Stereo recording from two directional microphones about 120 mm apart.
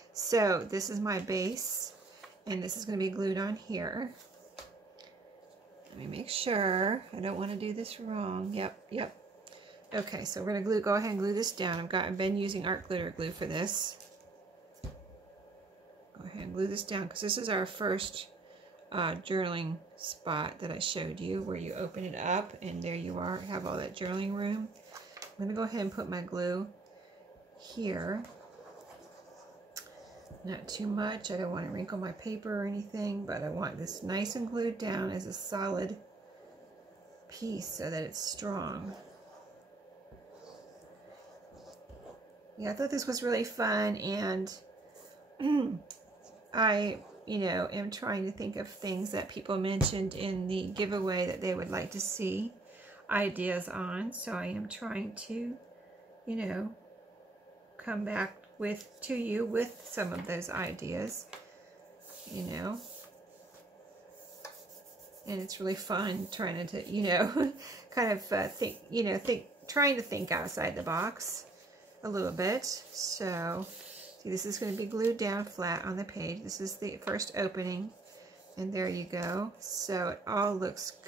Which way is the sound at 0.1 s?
30° right (ahead or behind).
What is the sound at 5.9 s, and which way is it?
Speech, 50° right (ahead or behind).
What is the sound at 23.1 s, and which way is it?
Speech, 40° right (ahead or behind).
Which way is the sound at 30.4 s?
35° right (ahead or behind).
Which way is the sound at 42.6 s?
30° right (ahead or behind).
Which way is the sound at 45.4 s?
45° right (ahead or behind).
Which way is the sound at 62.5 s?
30° right (ahead or behind).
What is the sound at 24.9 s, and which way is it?
Speech, 30° right (ahead or behind).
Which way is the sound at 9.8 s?
35° right (ahead or behind).